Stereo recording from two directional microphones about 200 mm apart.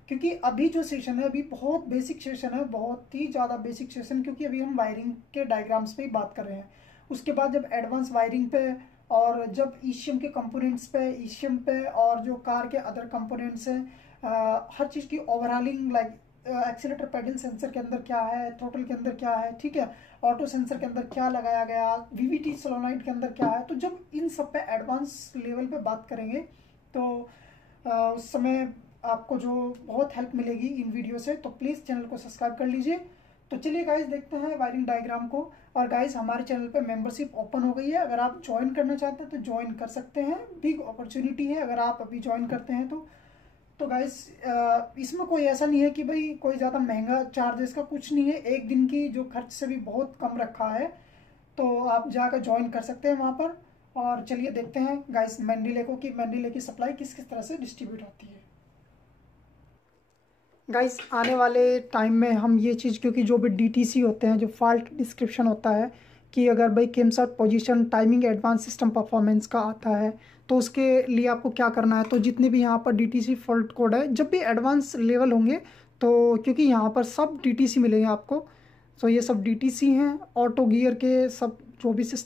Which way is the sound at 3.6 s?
35° left (ahead or behind).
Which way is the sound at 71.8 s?
20° left (ahead or behind).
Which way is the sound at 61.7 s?
5° left (ahead or behind).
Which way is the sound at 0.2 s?
40° left (ahead or behind).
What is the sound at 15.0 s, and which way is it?
A woman's voice, 40° left (ahead or behind).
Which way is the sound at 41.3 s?
40° left (ahead or behind).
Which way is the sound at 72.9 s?
5° left (ahead or behind).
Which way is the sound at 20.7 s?
40° left (ahead or behind).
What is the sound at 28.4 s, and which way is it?
Speech, 40° left (ahead or behind).